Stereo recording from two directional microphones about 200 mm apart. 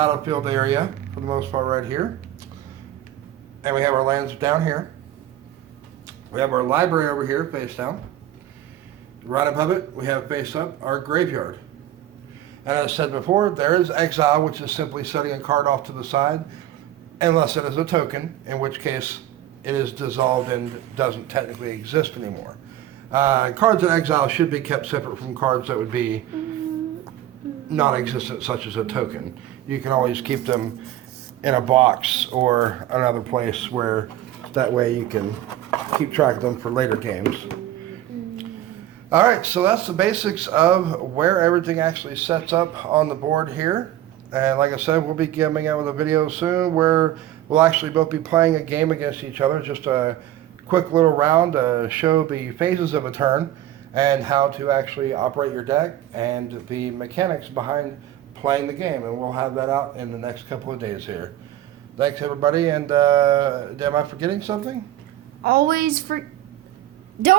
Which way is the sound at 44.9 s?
10° right (ahead or behind).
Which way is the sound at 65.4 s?
50° right (ahead or behind).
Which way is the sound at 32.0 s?
Centre (ahead or behind).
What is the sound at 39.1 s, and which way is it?
Speech, 10° right (ahead or behind).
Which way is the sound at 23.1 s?
10° right (ahead or behind).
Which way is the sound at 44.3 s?
10° right (ahead or behind).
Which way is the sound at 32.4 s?
20° right (ahead or behind).